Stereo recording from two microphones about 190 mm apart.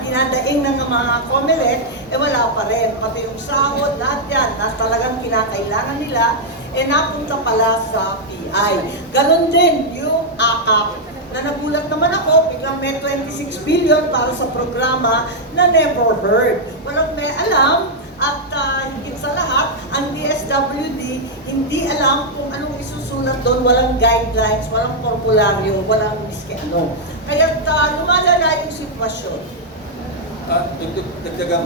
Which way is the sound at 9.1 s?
65° left (ahead or behind).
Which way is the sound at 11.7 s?
65° left (ahead or behind).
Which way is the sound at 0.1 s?
65° left (ahead or behind).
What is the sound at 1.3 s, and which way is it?
A woman's voice, 65° left (ahead or behind).